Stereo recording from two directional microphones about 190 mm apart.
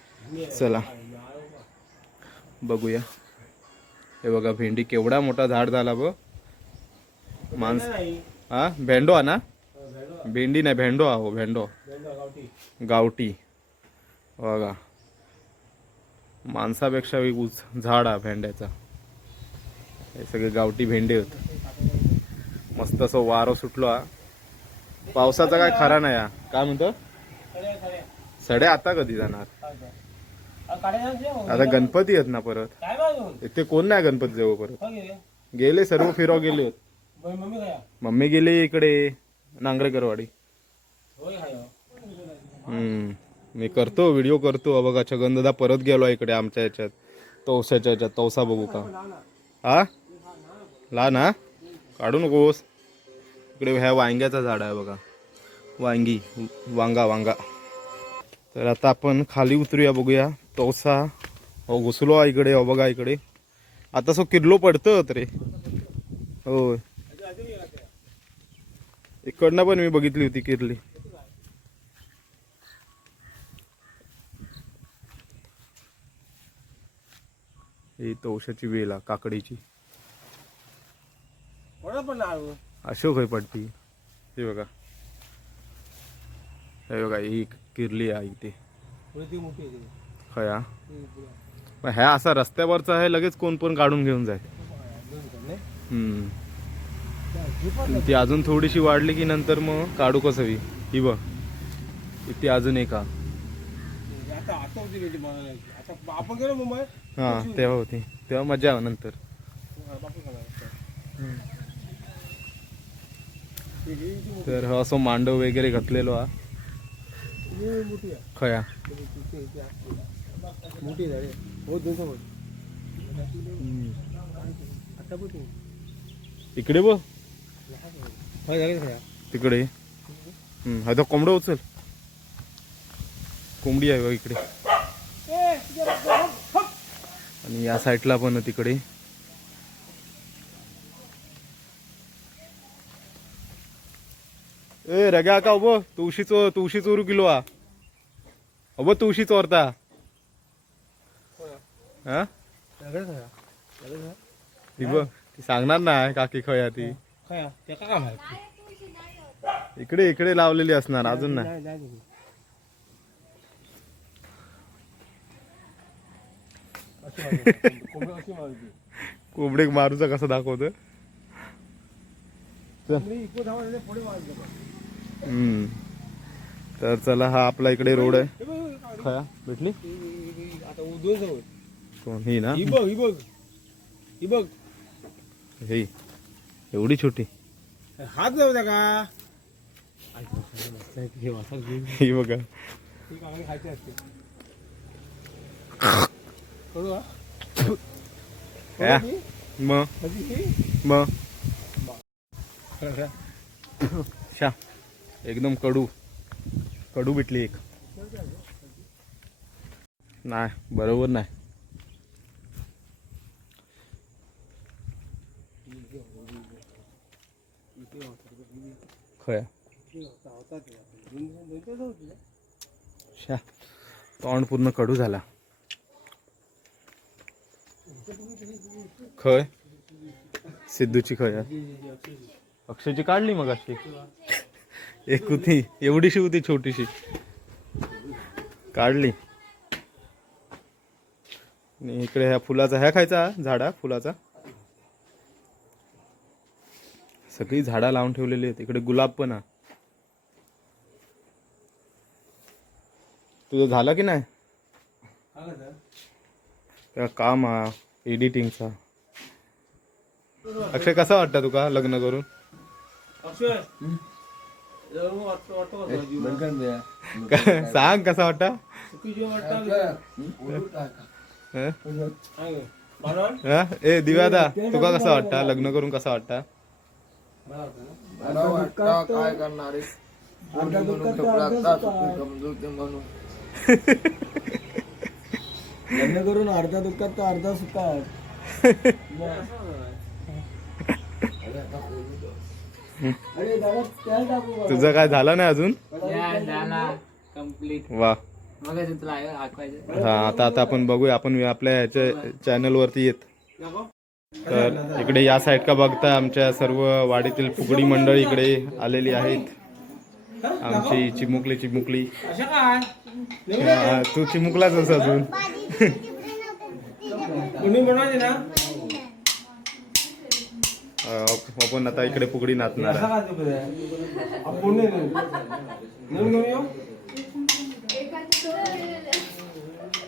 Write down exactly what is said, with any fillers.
चला बघूया. हे बघा भेंडी केवढा मोठा झाड झाला बघ. माणस हा भेंडो हा ना, भेंडी नाही भेंडो हा. हो भेंडो गावठी बघा. माणसापेक्षा उंच झाड हा भेंड्याचा. हे सगळे गावठी भेंडे होत. मस्त असं वारो सुटलो हा. पावसाचा काय खरा नाही हा. काय म्हणतो सडे आता कधी जाणार. आता गणपती आहेत ना परत. इथे कोण नाही गणपती जवळ परत. गेले सर्व फिराव गेले. मम्मी गेली इकडे नांगरेकरवाडी. हम्म मी करतो व्हिडिओ करतो. बघा छगन दादा परत गेलो इकडे आमच्या याच्यात तवसाच्या याच्यात. तवसा बघू का हा लहान हा काढू नकोस. इकडे ह्या वांग्याचा झाड आहे बघा. वांगी वांगा वांगा. तर आता आपण खाली उतरूया बघूया. तवसा हो घुसलो इकडे. हो बघा इकडे आता सो किल्लो पडतं रे. होय इकडनं पण मी बघितली होती किरली. ही तवशाची वेल काकडीची. अशोक होय पडती. हे बघा हे बघा ही किरली आहे इथे. खया ह्या असा रस्त्यावरचा आहे लगेच कोण पण काढून घेऊन जाय. हम्म ती अजून थोडीशी वाढली की नंतर मग काढू कसावी. ही बघ इथे अजून एक हा तेव्हा होती तेव्हा मजा नंतर. तर हा असं मांडव वगैरे घातलेलो हा. खया इकडे बघ तिकडे. हम्म हा तो कोंबडा उचल. कोंबडी आहे बघ इकडे. आणि या साईडला पण तिकडे. ए रग्या का उभं तुळशी चो तुळशी चोरू किलो हा. अबो तुळशी चोरता हा. ती बघ ती सांगणार नाही काकी खया ती. इकडे इकडे लावलेली असणार अजून नाही. कोंबडे मारूचा कसा दाखवत. हम्म तर चला हा आपला इकडे रोड आहे. खया भेटली कोण ही ना. ही एवढी छोटी हात जाऊ द्या का. ही बघा मग मग शा एकदम कडू कडू भेटली एक. नाही बरोबर नाही. खया शा तोंड पूर्ण कडू झाला. खय सिद्धूची खय अक्षयची काढली मग अशी एक होती एवढीशी होती छोटीशी काढली. आणि इकडे ह्या फुलाचा ह्या खायचा झाडा फुलाचा सगळी झाडा लावून ठेवलेली आहेत. इकडे गुलाब पण आहे. तुझं झालं की नाही त्या काम हा एडिटिंगचा. अक्षय कसा वाटतं तुका लग्न करून. सांग कसा वाटता. ए दिव्यादा तुका कसा वाटता लग्न करून कसा वाटता. काय करणार लग्न करून अर्धा दुःखात तर अर्धा सुखात. तुझं काय झालं नाही अजून. वा हा आता आता आपण बघूया आपण आपल्या ह्याच्या चॅनल वरती येत. तर इकडे या साईड का बघता आमच्या सर्व वाडीतील फुगडी मंडळी इकडे आलेली आहेत. आमची चिमुकली चिमुकली तू चिमुकलाच अस अजून. आपण आता इकडे फुगडी नाचणार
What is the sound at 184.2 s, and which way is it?
Speech, 50° left (ahead or behind).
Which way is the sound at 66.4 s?
15° left (ahead or behind).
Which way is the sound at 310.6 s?
10° left (ahead or behind).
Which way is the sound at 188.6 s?
75° left (ahead or behind).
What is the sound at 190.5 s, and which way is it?
Speech, 20° left (ahead or behind).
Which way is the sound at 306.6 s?
5° left (ahead or behind).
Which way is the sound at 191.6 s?
5° left (ahead or behind).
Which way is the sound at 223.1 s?
30° left (ahead or behind).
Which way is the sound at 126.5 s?
25° left (ahead or behind).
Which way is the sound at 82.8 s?
15° left (ahead or behind).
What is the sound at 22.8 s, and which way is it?
Speech, 10° left (ahead or behind).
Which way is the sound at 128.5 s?
60° left (ahead or behind).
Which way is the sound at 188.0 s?
75° left (ahead or behind).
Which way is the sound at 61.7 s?
25° left (ahead or behind).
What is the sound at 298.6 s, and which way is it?
A man's voice, centre (ahead or behind).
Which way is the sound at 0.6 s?
Centre (ahead or behind).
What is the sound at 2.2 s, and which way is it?
Cricket, centre (ahead or behind).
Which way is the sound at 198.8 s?
10° left (ahead or behind).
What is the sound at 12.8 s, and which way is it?
Speech, 5° left (ahead or behind).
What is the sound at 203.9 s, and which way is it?
Speech, 5° left (ahead or behind).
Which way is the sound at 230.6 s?
15° left (ahead or behind).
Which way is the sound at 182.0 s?
20° left (ahead or behind).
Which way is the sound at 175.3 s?
20° left (ahead or behind).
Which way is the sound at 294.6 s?
10° left (ahead or behind).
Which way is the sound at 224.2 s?
10° left (ahead or behind).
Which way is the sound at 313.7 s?
10° left (ahead or behind).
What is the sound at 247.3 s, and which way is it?
A man's voice, 15° left (ahead or behind).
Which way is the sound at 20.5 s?
20° left (ahead or behind).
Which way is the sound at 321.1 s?
10° left (ahead or behind).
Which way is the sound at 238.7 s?
10° left (ahead or behind).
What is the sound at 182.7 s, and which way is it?
Speech, 45° left (ahead or behind).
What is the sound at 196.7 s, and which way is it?
Speech, 30° left (ahead or behind).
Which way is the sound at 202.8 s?
75° left (ahead or behind).